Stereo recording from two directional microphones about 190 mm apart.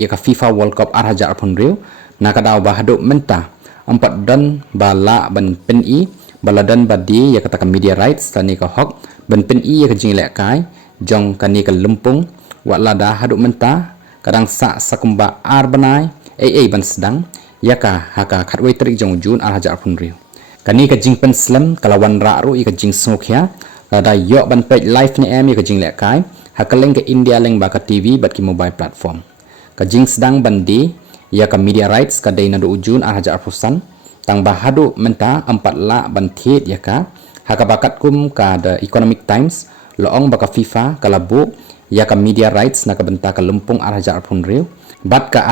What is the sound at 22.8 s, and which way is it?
A man's voice, 40° right (ahead or behind).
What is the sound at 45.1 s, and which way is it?
A man's voice, 50° right (ahead or behind).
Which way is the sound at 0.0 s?
45° right (ahead or behind).